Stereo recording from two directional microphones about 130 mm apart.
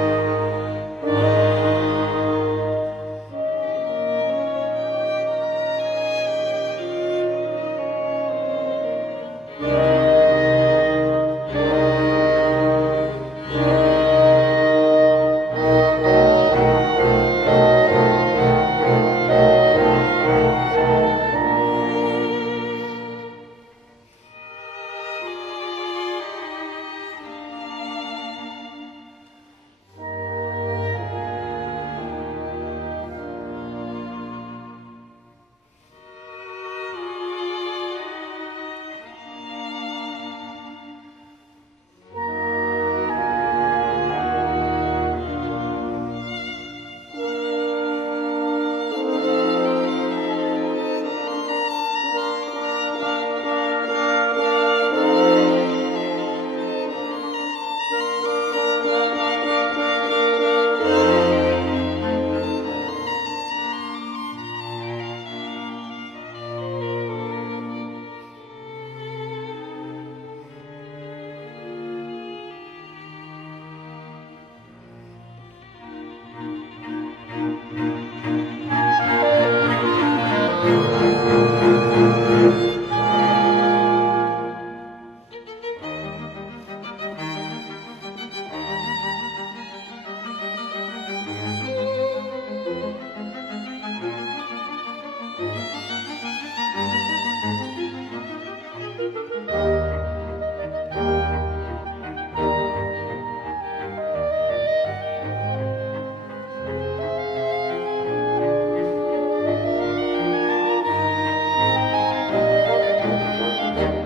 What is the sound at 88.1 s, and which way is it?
Violin, 45° left (ahead or behind).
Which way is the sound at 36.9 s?
5° left (ahead or behind).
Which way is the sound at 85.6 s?
45° left (ahead or behind).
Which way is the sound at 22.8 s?
45° left (ahead or behind).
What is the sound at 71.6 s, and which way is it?
Music, 40° left (ahead or behind).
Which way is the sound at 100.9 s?
35° right (ahead or behind).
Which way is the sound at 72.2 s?
55° left (ahead or behind).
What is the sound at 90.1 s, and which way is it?
Music, 40° left (ahead or behind).